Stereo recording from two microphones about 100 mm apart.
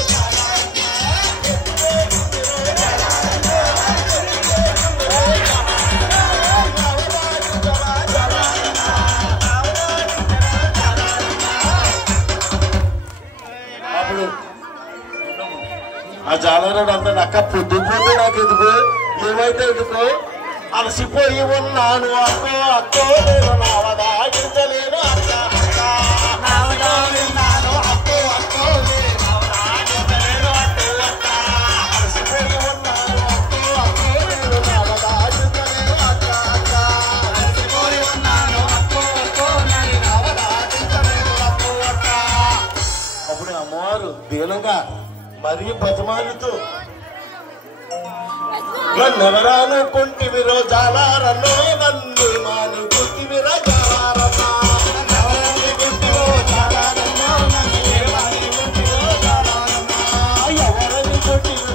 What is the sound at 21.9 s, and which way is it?
Music, 5° left (ahead or behind).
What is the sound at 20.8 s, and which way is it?
Speech, centre (ahead or behind).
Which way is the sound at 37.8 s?
50° left (ahead or behind).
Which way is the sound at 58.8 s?
15° left (ahead or behind).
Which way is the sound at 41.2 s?
45° left (ahead or behind).